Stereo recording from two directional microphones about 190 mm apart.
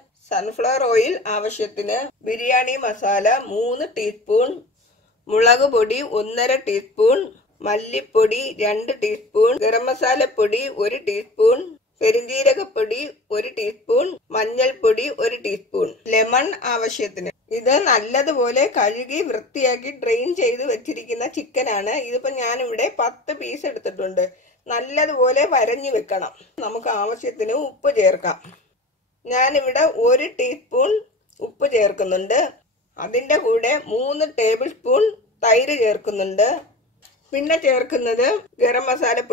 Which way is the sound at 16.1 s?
40° left (ahead or behind).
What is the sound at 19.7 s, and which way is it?
A woman's voice, 40° left (ahead or behind).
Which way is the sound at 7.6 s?
35° left (ahead or behind).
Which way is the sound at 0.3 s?
35° left (ahead or behind).